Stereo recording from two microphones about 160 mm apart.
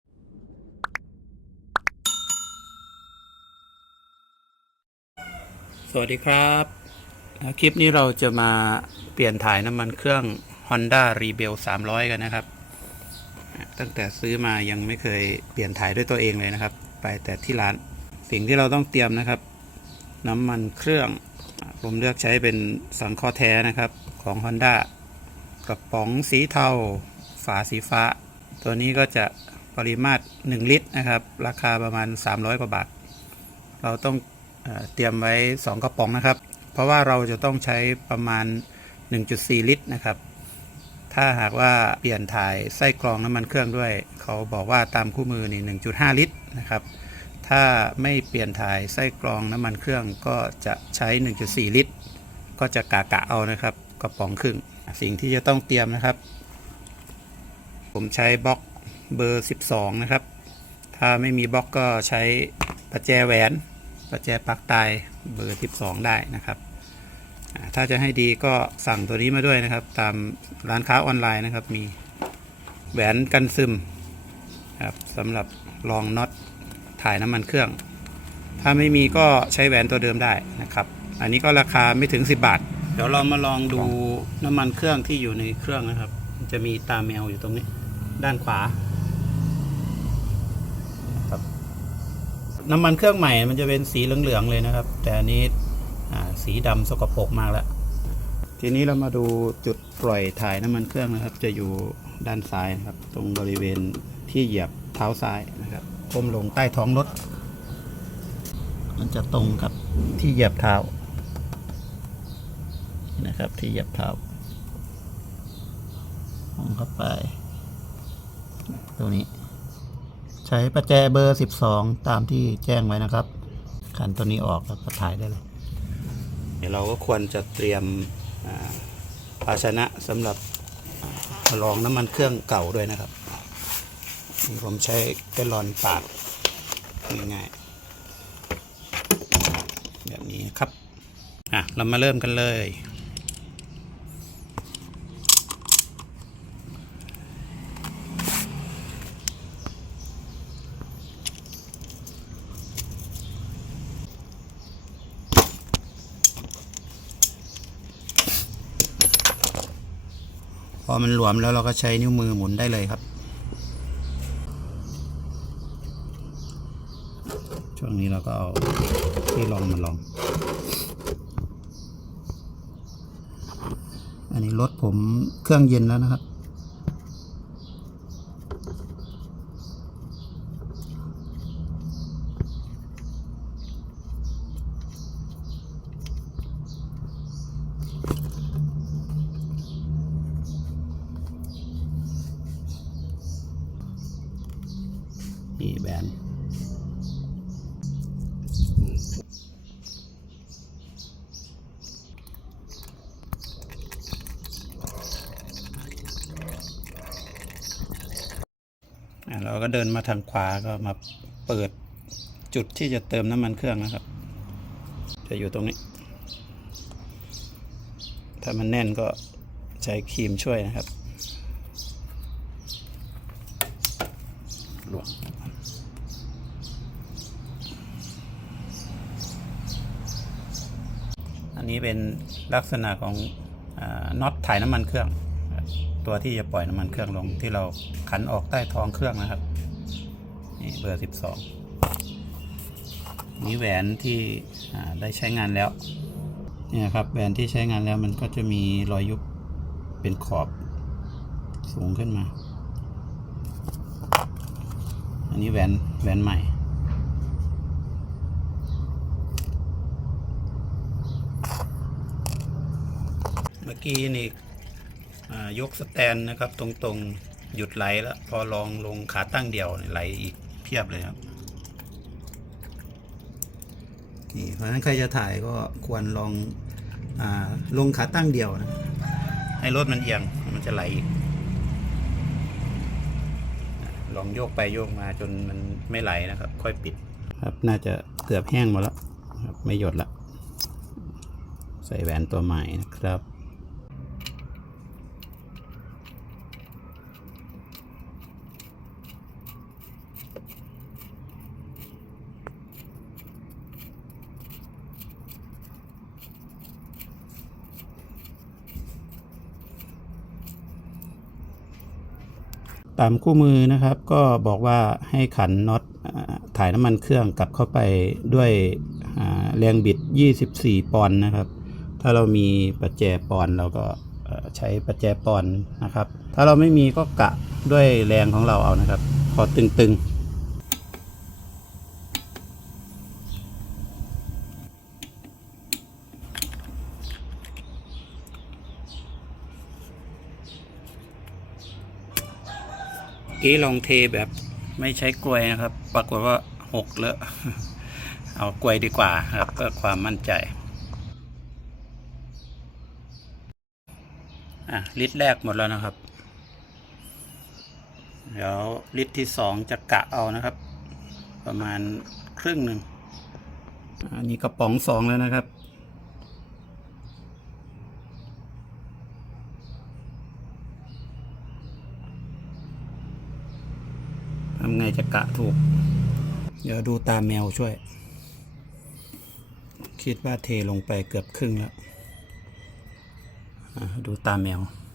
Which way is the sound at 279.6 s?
Centre (ahead or behind).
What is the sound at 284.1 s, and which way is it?
Speech, 15° right (ahead or behind).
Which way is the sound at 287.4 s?
Centre (ahead or behind).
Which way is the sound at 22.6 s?
15° right (ahead or behind).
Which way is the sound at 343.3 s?
10° right (ahead or behind).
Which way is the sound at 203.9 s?
Centre (ahead or behind).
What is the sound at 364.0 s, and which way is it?
Speech, 25° left (ahead or behind).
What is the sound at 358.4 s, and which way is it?
Speech, 10° right (ahead or behind).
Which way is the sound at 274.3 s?
20° left (ahead or behind).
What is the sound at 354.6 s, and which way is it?
A man's voice, 15° right (ahead or behind).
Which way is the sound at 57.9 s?
15° right (ahead or behind).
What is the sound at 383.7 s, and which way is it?
Speech, 20° left (ahead or behind).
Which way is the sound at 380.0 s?
90° left.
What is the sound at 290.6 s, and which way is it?
Keys jangling, centre (ahead or behind).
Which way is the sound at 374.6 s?
30° left (ahead or behind).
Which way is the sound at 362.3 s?
15° right (ahead or behind).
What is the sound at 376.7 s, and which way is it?
Speech, 65° left (ahead or behind).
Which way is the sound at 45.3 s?
20° right (ahead or behind).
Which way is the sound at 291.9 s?
Centre (ahead or behind).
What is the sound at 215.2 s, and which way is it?
Speech, 5° right (ahead or behind).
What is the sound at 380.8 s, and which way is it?
Speech, 65° left (ahead or behind).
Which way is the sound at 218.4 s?
Centre (ahead or behind).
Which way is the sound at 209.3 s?
5° right (ahead or behind).